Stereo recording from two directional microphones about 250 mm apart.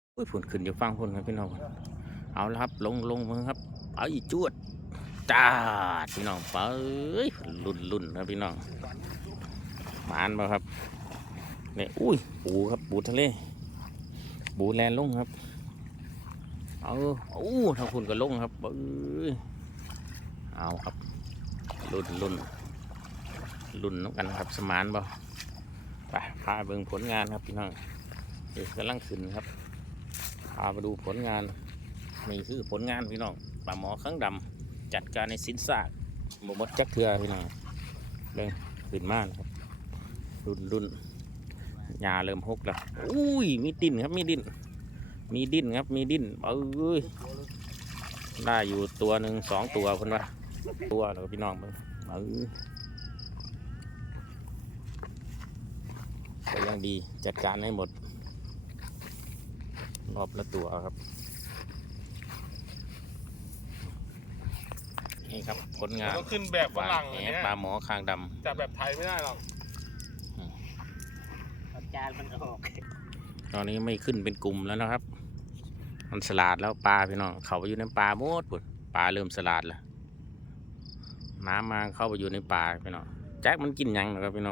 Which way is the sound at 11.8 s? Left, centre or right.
Centre.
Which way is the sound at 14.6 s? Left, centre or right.
Centre.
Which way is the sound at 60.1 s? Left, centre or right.
Centre.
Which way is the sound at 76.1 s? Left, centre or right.
Centre.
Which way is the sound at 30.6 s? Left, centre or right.
Centre.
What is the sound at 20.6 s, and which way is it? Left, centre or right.
Speech, centre.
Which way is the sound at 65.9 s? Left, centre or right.
Centre.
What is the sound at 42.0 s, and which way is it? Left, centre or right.
Cricket, centre.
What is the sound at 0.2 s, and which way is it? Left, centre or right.
Speech, centre.